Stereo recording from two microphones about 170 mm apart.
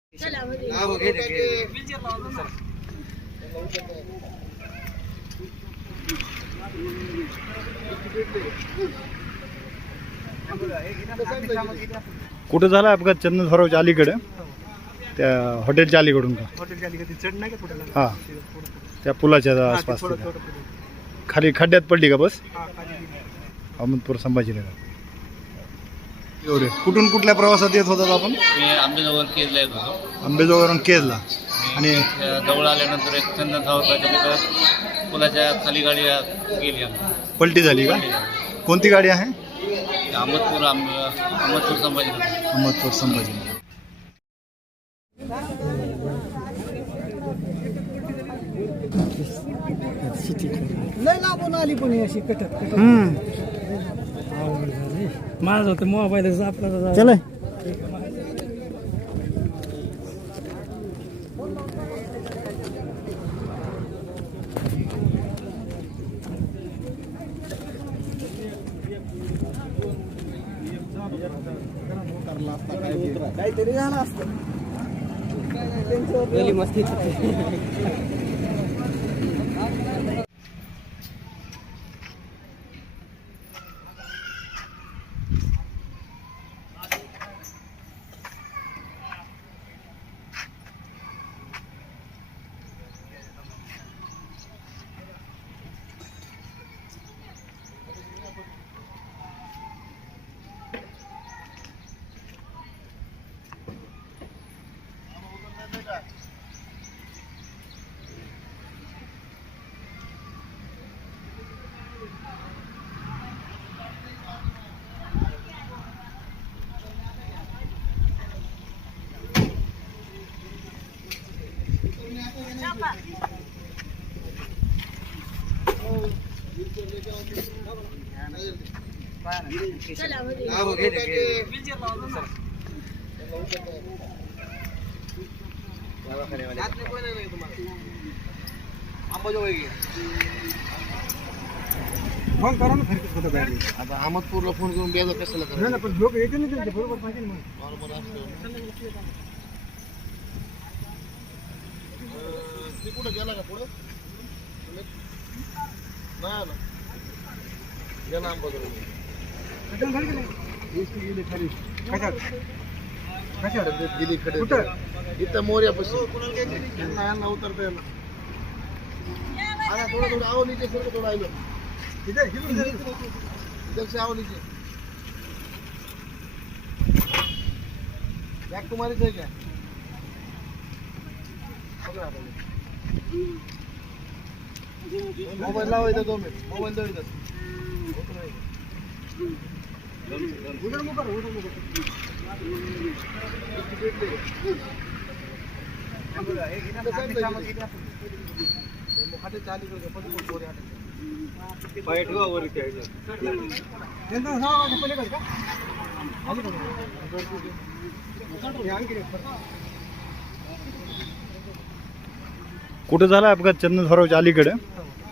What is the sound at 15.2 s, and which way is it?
Speech, 5° right (ahead or behind).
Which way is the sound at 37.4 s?
Centre (ahead or behind).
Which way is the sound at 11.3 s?
10° right (ahead or behind).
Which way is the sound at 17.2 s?
10° right (ahead or behind).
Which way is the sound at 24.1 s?
5° right (ahead or behind).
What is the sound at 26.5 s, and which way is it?
Speech, 5° right (ahead or behind).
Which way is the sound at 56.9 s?
25° left (ahead or behind).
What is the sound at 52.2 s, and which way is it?
Speech, 5° right (ahead or behind).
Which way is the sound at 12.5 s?
Centre (ahead or behind).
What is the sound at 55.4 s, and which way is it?
A man's voice, 45° left (ahead or behind).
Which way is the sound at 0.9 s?
15° left (ahead or behind).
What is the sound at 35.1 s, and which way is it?
Speech, centre (ahead or behind).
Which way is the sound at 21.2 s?
Centre (ahead or behind).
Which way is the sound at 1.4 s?
35° left (ahead or behind).